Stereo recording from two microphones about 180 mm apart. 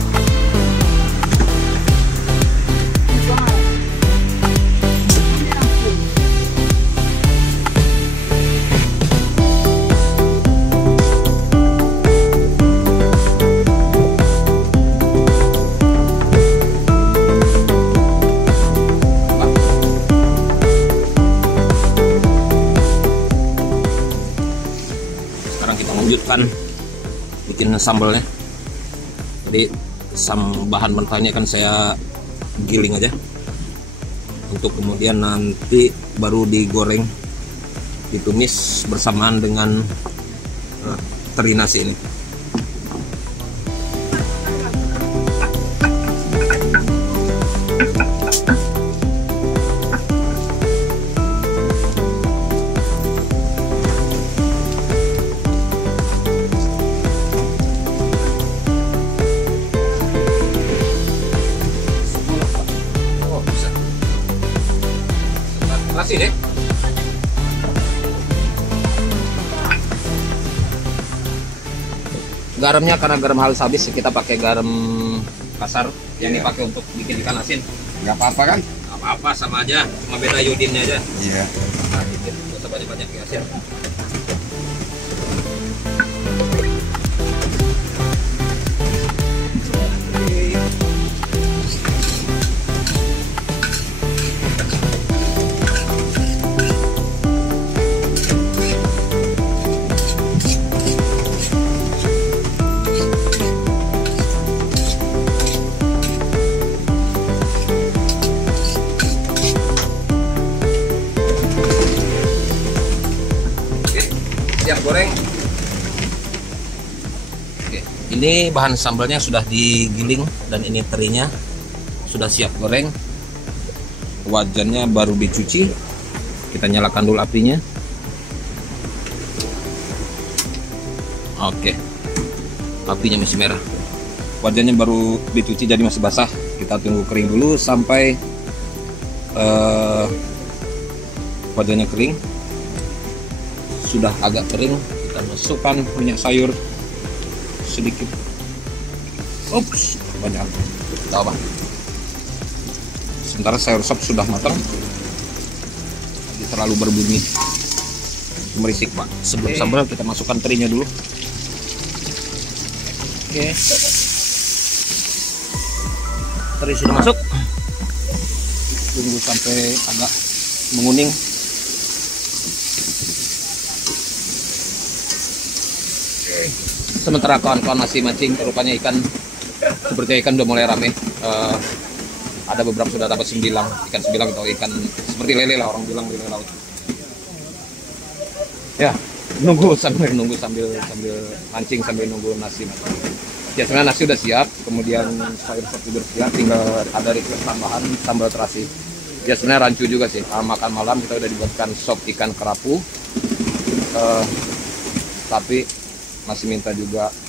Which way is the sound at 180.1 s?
5° right (ahead or behind).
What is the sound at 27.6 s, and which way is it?
Speech, 20° left (ahead or behind).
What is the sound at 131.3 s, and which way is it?
Music, 5° left (ahead or behind).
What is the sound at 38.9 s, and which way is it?
Speech, 15° left (ahead or behind).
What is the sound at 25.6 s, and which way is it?
Music, 20° left (ahead or behind).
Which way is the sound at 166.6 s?
Centre (ahead or behind).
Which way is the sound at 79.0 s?
10° right (ahead or behind).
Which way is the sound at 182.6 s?
5° left (ahead or behind).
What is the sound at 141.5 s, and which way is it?
Music, 5° left (ahead or behind).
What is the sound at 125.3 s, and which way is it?
Speech, 20° left (ahead or behind).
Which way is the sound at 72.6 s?
20° right (ahead or behind).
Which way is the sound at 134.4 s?
5° left (ahead or behind).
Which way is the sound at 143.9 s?
20° right (ahead or behind).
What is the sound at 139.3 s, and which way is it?
Music, 10° left (ahead or behind).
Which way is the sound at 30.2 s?
15° left (ahead or behind).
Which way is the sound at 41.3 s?
15° left (ahead or behind).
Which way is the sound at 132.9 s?
5° right (ahead or behind).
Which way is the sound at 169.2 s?
Centre (ahead or behind).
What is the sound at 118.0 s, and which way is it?
A man's voice, 5° left (ahead or behind).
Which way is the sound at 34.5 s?
20° left (ahead or behind).